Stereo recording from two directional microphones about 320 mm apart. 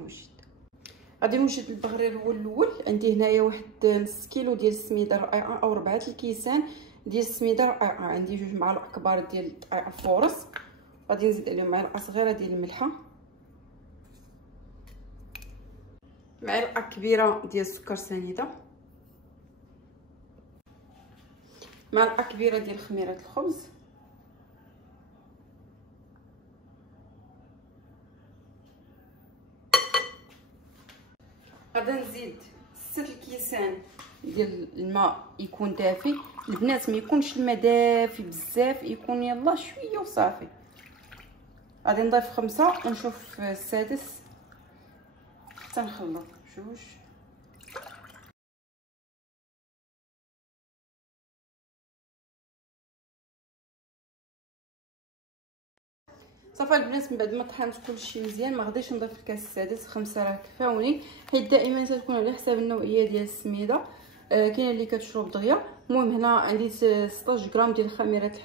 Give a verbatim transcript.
وشد. غادي نوجد البغرير هو الاول. عندي هنايا واحد نص كيلو ديال السميده رائعه او ربعه الكيسان ديال السميده رائعه. عندي جوج معالق كبار ديال الدقيق الفورص، غادي نزيد عليهم معلقه صغيره ديال الملحه، معلقه كبيره ديال السكر سنيده، معلقه كبيره ديال خميره الخبز، غادي نزيد ست الكيسان ديال الماء يكون دافي. البنات ما يكونش الماء دافي بزاف، يكون يلا شويه وصافي. غادي نضيف خمسه ونشوف السادس حتى نخلط. جوج صافي البنات. من بعد ما طحنت كلشي مزيان ما غاديش نضيف الكاس السادس، خمسه راه كفاوني، حيت دائما تكون على حساب النوعيه ديال السميده. آه كاينه اللي كتشرب دغيا. المهم هنا عندي ستطاش غرام ديال خميره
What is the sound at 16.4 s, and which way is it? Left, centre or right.
Speech, centre.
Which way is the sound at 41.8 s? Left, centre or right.
Centre.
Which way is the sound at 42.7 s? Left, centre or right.
Centre.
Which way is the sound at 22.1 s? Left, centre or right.
Centre.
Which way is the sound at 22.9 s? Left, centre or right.
Centre.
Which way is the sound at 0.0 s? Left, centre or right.
Centre.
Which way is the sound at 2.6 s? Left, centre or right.
Centre.